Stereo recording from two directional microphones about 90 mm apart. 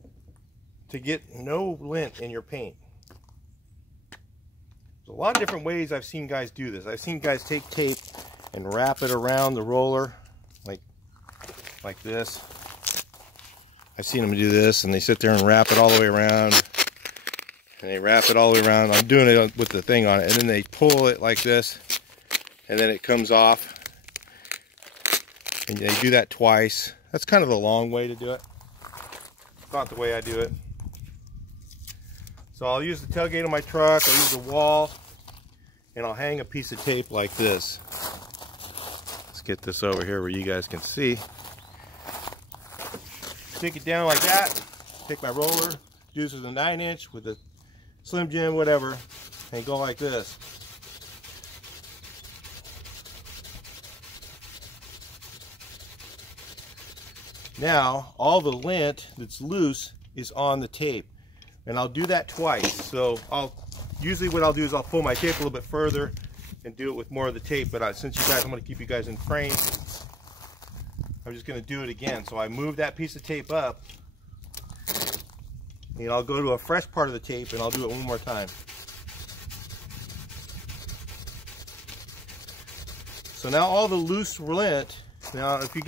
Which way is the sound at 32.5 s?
15° left (ahead or behind).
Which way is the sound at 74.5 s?
45° left (ahead or behind).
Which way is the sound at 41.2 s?
50° left (ahead or behind).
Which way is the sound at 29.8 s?
20° left (ahead or behind).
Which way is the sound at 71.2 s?
5° left (ahead or behind).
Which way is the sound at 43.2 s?
40° left (ahead or behind).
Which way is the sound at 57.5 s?
45° left (ahead or behind).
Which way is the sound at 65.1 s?
5° left (ahead or behind).